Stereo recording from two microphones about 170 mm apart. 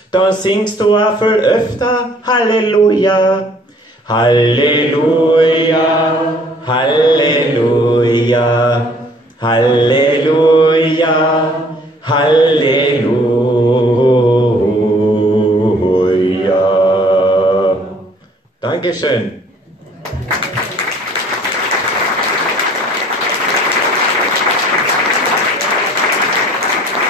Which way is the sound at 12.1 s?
25° left (ahead or behind).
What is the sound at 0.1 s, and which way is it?
Speech, 25° left (ahead or behind).